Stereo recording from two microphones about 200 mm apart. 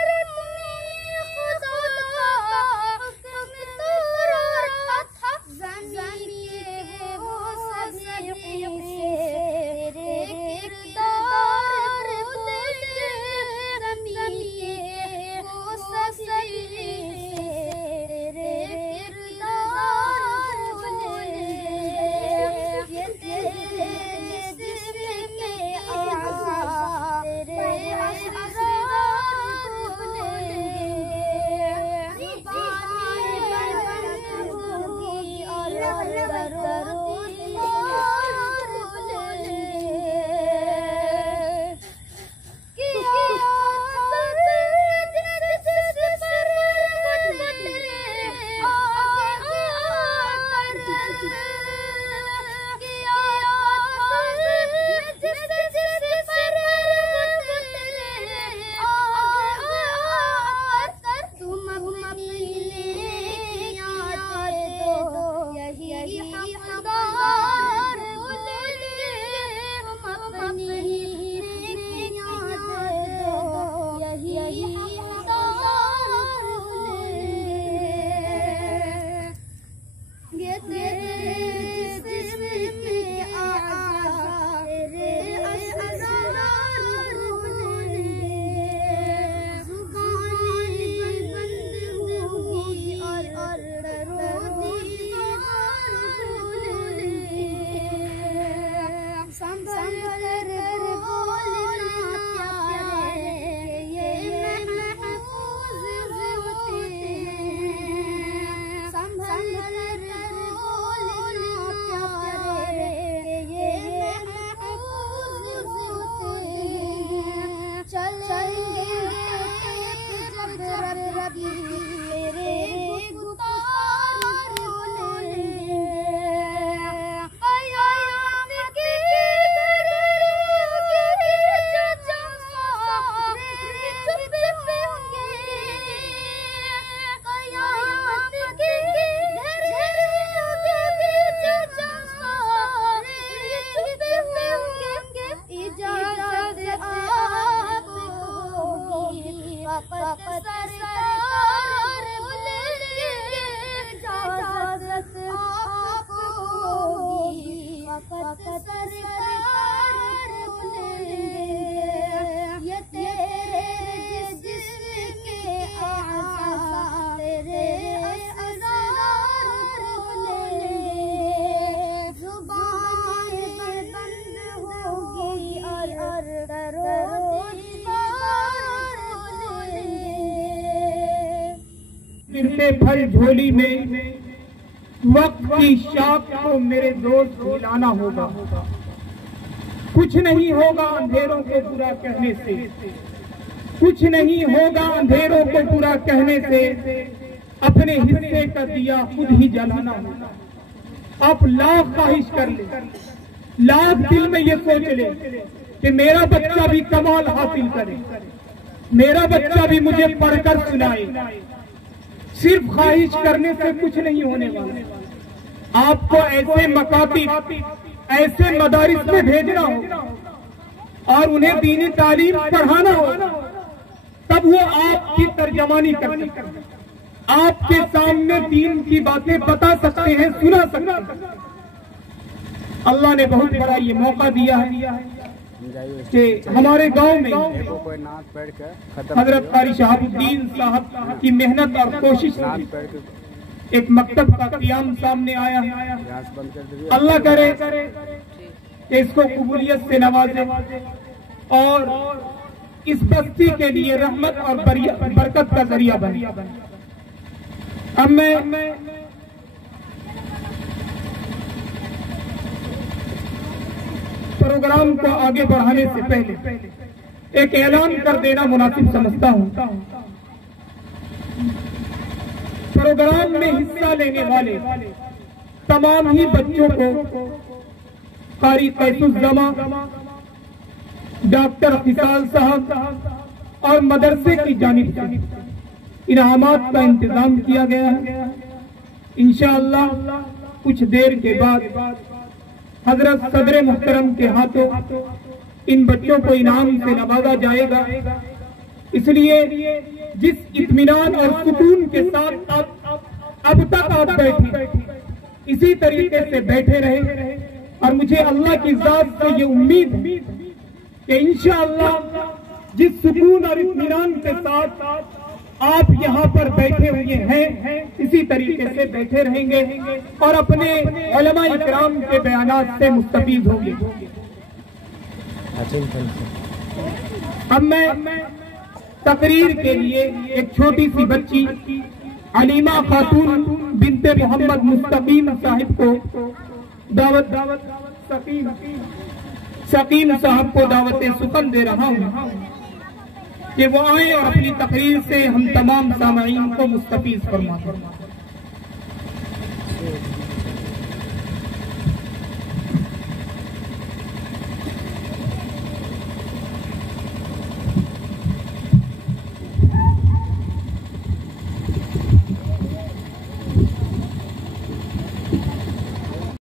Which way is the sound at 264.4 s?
60° left (ahead or behind).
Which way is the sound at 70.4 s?
5° right (ahead or behind).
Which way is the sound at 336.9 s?
60° left (ahead or behind).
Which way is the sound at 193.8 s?
60° left (ahead or behind).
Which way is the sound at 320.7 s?
60° left (ahead or behind).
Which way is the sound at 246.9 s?
60° left (ahead or behind).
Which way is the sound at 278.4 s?
60° left (ahead or behind).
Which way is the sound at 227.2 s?
60° left (ahead or behind).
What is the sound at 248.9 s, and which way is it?
A man's voice, 60° left (ahead or behind).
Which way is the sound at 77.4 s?
35° right (ahead or behind).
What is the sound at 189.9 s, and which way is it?
A man's voice, 60° left (ahead or behind).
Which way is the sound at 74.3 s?
25° right (ahead or behind).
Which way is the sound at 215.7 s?
60° left (ahead or behind).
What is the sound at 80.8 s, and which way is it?
Music, 45° right (ahead or behind).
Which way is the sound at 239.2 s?
60° left (ahead or behind).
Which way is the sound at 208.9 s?
60° left (ahead or behind).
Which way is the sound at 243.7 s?
60° left (ahead or behind).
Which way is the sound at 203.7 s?
60° left (ahead or behind).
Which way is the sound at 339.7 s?
60° left (ahead or behind).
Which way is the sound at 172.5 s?
15° left (ahead or behind).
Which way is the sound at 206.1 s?
60° left (ahead or behind).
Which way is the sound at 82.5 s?
55° right (ahead or behind).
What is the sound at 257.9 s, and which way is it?
A man's voice, 60° left (ahead or behind).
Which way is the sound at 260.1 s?
25° left (ahead or behind).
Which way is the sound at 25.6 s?
5° right (ahead or behind).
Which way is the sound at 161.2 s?
40° left (ahead or behind).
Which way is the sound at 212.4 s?
60° left (ahead or behind).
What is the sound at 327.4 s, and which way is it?
A man's voice, 60° left (ahead or behind).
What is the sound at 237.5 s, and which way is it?
Speech, 15° left (ahead or behind).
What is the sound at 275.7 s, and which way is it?
A man's voice, 60° left (ahead or behind).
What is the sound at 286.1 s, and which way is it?
A man's voice, 60° left (ahead or behind).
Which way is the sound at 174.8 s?
10° left (ahead or behind).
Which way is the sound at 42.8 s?
5° right (ahead or behind).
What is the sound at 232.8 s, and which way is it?
A man's voice, 60° left (ahead or behind).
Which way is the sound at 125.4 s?
10° right (ahead or behind).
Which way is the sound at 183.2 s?
60° left (ahead or behind).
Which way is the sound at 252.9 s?
60° left (ahead or behind).